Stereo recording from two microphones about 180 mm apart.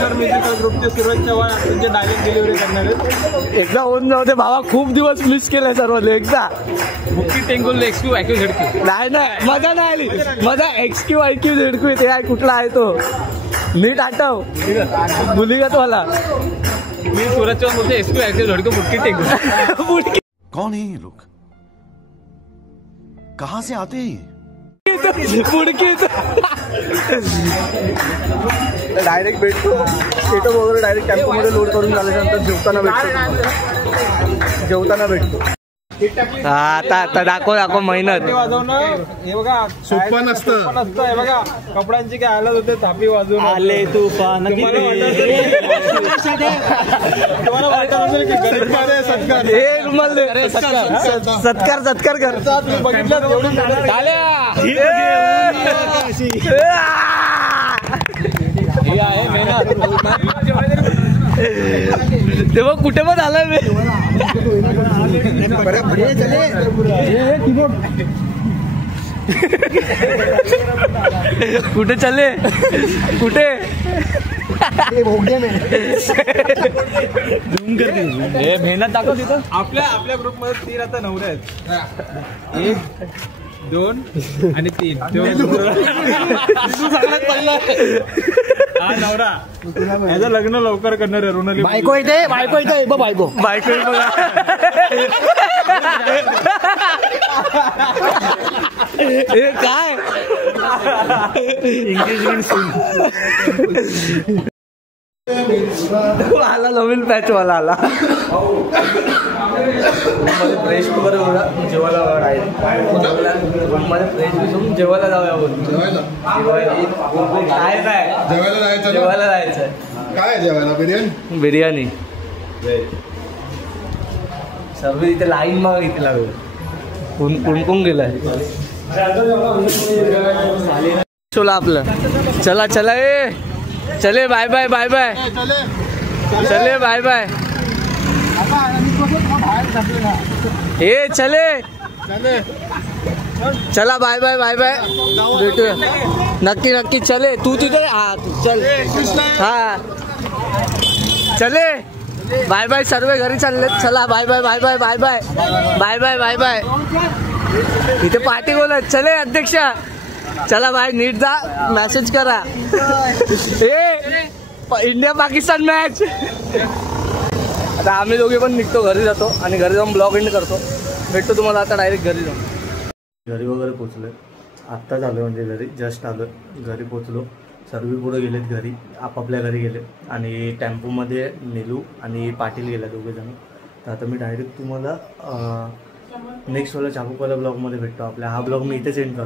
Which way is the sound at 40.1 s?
90° left.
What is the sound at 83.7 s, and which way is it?
Speech, 90° left.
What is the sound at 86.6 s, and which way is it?
A man's voice, 30° right (ahead or behind).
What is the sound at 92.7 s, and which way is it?
Speech, 30° right (ahead or behind).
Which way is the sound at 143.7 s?
15° left (ahead or behind).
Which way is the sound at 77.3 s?
30° right (ahead or behind).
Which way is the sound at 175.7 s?
5° right (ahead or behind).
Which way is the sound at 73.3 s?
5° left (ahead or behind).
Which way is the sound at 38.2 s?
25° left (ahead or behind).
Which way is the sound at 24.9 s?
35° left (ahead or behind).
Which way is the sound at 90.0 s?
15° left (ahead or behind).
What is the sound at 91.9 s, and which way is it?
Speech, 10° right (ahead or behind).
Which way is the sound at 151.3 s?
10° left (ahead or behind).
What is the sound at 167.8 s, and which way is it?
Speech, 5° left (ahead or behind).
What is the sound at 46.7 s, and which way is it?
A man's voice, 30° left (ahead or behind).